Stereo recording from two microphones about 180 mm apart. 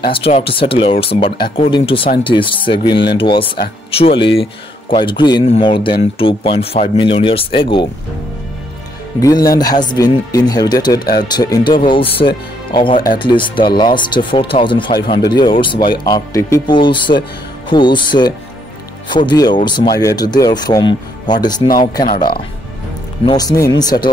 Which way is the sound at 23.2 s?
20° left (ahead or behind).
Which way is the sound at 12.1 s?
30° left (ahead or behind).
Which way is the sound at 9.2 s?
20° left (ahead or behind).